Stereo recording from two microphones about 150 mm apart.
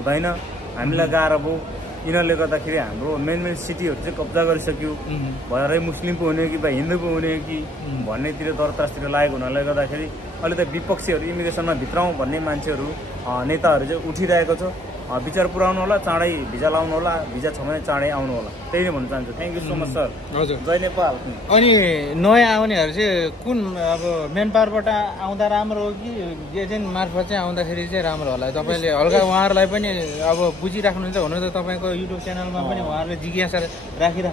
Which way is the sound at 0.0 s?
15° right (ahead or behind).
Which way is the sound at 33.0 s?
5° left (ahead or behind).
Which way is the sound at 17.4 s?
15° right (ahead or behind).